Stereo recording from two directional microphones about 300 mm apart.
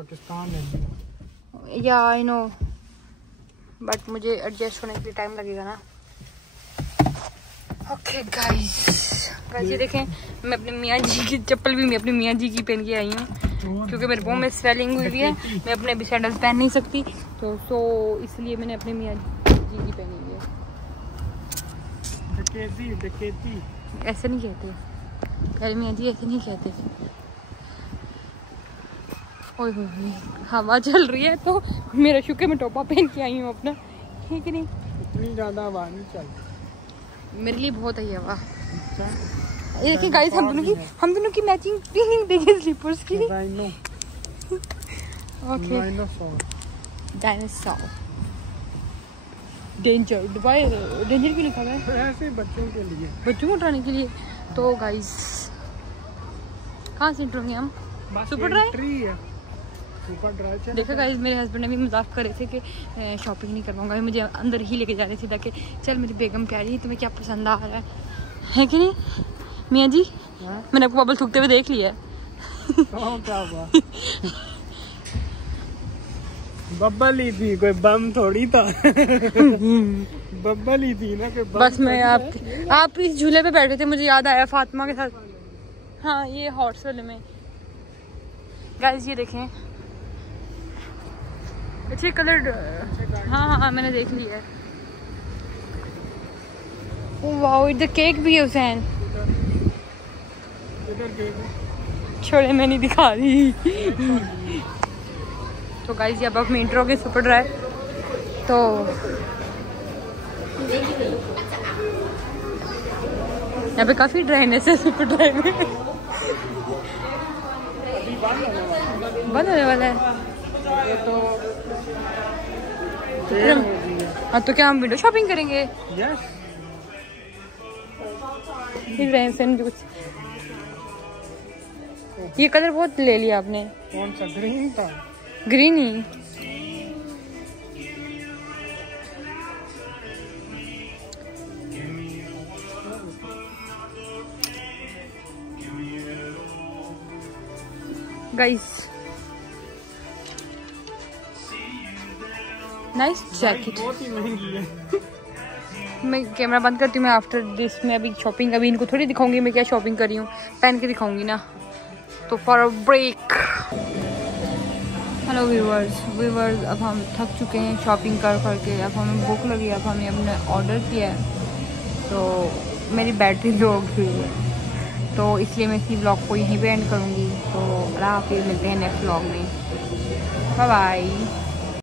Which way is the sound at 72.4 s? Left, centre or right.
Centre.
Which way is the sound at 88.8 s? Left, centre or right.
Centre.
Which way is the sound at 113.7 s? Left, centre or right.
Centre.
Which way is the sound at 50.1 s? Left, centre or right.
Right.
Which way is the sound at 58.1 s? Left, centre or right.
Right.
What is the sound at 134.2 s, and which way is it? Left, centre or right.
Speech, right.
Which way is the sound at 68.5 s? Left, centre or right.
Centre.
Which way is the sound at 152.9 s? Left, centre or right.
Centre.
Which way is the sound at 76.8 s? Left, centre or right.
Centre.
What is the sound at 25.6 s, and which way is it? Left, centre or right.
Speech, centre.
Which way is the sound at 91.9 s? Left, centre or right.
Centre.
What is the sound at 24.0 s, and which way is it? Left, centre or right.
Speech, centre.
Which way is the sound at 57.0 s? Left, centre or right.
Centre.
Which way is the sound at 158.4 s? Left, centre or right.
Centre.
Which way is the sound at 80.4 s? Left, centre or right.
Right.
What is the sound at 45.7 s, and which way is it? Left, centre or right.
Speech, right.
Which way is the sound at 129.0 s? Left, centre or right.
Centre.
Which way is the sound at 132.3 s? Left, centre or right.
Centre.